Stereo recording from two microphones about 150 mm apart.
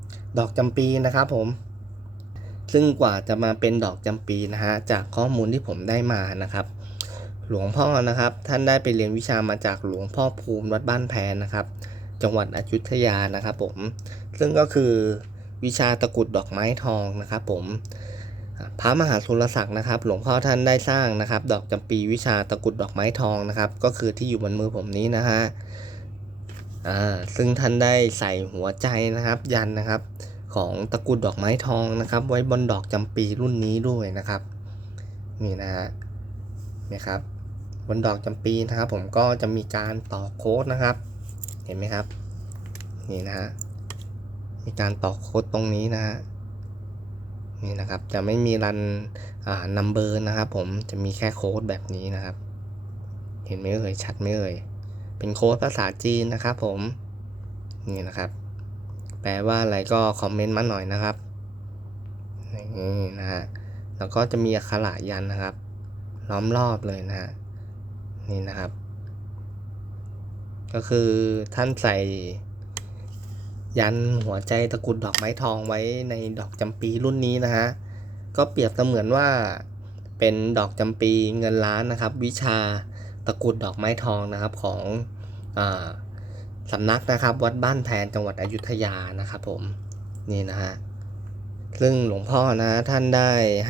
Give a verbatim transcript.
ดอกจำปีนะครับผมซึ่งกว่าจะมาเป็นดอกจำปีนะฮะจากข้อมูลที่ผมได้มานะครับหลวงพ่อนะครับท่านได้ไปเรียนวิชามาจากหลวงพ่อภูมิวัดบ้านแพนนะครับจังหวัดอยุธยานะครับผมซึ่งก็คือวิชาตะกุดดอกไม้ทองนะครับผมพระมหาสุรศักดิ์นะครับหลวงพ่อท่านได้สร้างนะครับดอกจำปีวิชาตะกุดดอกไม้ทองนะครับก็คือที่อยู่บนมือผมนี้นะฮะอ่าซึ่งท่านได้ใส่หัวใจนะครับยันนะครับของตะกุดดอกไม้ทองนะครับไว้บนดอกจำปีรุ่นนี้ด้วยนะครับนี่นะฮะนี่ครับบนดอกจำปีนะครับผมก็จะมีการต่อโค้ดนะครับเห็นไหมครับนี่นะฮะมีการต่อโค้ดตรงนี้นะฮะนี่นะครับจะไม่มีรันอ่านัมเบอร์นะครับผมจะมีแค่โค้ดแบบนี้นะครับเห็นไหมเอ่ยชัดไหมเอ่ยเป็นโค้ดภาษาจีนนะครับผมนี่นะครับแปลว่าอะไรก็คอมเมนต์มาหน่อยนะครับนี่นะฮะแล้วก็จะมีอักขระยันนะครับล้อมรอบเลยนะฮะนี่นะครับก็คือท่านใส่ยันหัวใจตะกุดดอกไม้ทองไว้ในดอกจำปีรุ่นนี้นะฮะก็เปรียบเสมือนว่าเป็นดอกจำปีเงินล้านนะครับวิชาตะกุดดอกไม้ทองนะครับของอ่าสำนักนะครับวัดบ้านแพนจังหวัดอยุธยานะครับผมนี่นะฮะซึ่งหลวงพ่อนะท่านได้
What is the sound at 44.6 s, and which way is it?
Speech, 15° right (ahead or behind).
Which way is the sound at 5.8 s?
20° right (ahead or behind).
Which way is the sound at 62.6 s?
20° right (ahead or behind).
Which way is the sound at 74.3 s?
25° right (ahead or behind).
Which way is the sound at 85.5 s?
25° right (ahead or behind).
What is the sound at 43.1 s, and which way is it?
Speech, 20° right (ahead or behind).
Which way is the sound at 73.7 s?
20° right (ahead or behind).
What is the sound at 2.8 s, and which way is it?
Speech, 20° right (ahead or behind).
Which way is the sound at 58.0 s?
15° right (ahead or behind).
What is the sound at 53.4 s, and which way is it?
Speech, 15° right (ahead or behind).